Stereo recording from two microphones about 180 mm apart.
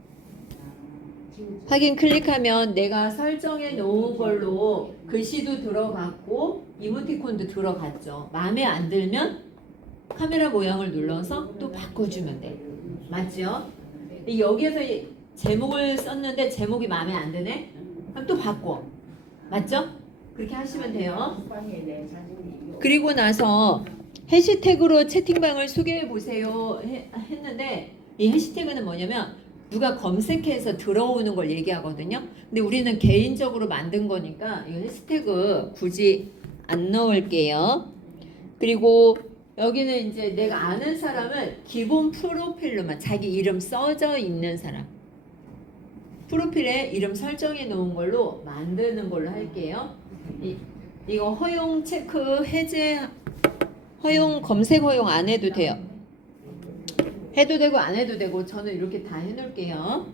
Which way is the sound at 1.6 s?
45° left (ahead or behind).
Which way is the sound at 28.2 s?
40° left (ahead or behind).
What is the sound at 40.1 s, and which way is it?
A woman's voice, 50° left (ahead or behind).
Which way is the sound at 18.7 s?
35° left (ahead or behind).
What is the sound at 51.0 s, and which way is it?
A woman's voice, 45° left (ahead or behind).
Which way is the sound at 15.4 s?
35° left (ahead or behind).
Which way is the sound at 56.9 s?
50° left (ahead or behind).